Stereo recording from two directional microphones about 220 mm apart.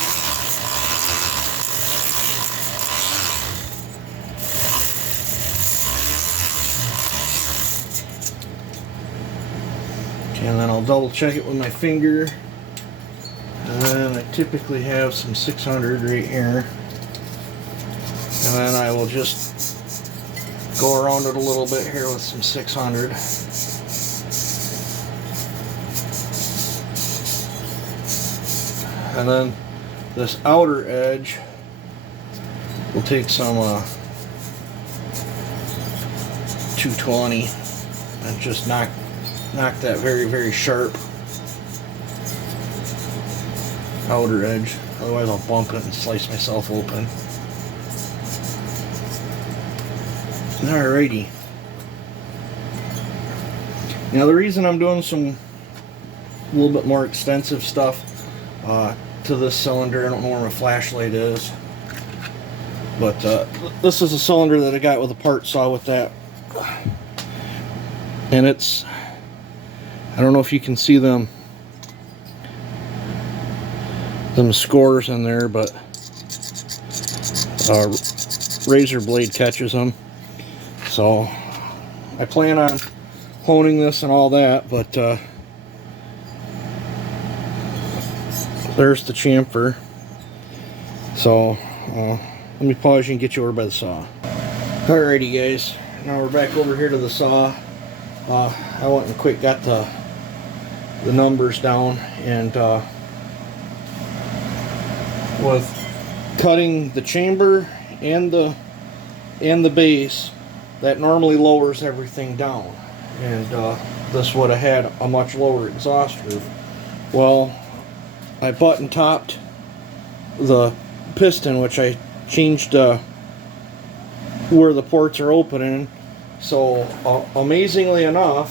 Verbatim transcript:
Okay, and then I'll double check it with my finger. And then I typically have some six hundred right here. And then I will just go around it a little bit here with some six hundred. And then this outer edge, we'll take some uh, two twenty and just knock, knock that very, very sharp outer edge. Otherwise I'll bump it and slice myself open. Alrighty. Now the reason I'm doing some a little bit more extensive stuff uh, to this cylinder, I don't know where my flashlight is, but uh, this is a cylinder that I got with a part saw with that, and it's, I don't know if you can see them them scores in there, but uh, razor blade catches them. So I plan on honing this and all that, but uh, there's the chamfer. So uh, let me pause you and get you over by the saw. Alrighty guys, now we're back over here to the saw. Uh, I went and quick got the the numbers down, and uh, with cutting the chamber and the and the base, that normally lowers everything down, and uh, this would have had a much lower exhaust roof. Well, I button topped the piston, which I changed uh, where the ports are opening, so uh, amazingly enough,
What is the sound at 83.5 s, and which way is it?
Speech, 45° left (ahead or behind).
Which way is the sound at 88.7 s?
30° left (ahead or behind).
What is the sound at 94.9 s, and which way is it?
Speech, 20° left (ahead or behind).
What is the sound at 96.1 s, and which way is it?
Speech, 45° left (ahead or behind).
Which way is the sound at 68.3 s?
30° left (ahead or behind).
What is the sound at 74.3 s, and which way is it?
Speech, 25° left (ahead or behind).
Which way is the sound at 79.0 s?
35° left (ahead or behind).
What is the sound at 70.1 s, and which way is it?
Speech, 25° left (ahead or behind).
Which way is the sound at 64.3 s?
25° left (ahead or behind).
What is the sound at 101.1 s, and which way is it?
Speech, 40° left (ahead or behind).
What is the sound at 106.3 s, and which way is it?
Speech, 35° left (ahead or behind).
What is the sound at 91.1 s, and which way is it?
Speech, 40° left (ahead or behind).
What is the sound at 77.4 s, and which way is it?
Filing, 20° left (ahead or behind).